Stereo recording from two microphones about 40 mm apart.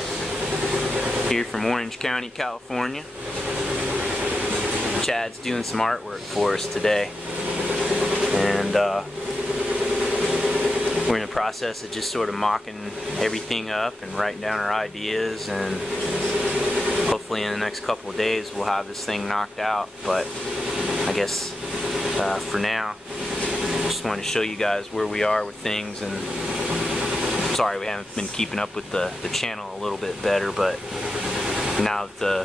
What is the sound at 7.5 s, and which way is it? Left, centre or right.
Vehicle, right.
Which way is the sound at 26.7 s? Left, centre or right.
Centre.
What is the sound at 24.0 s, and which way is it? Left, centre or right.
Speech, centre.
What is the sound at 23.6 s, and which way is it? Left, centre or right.
Air conditioning, centre.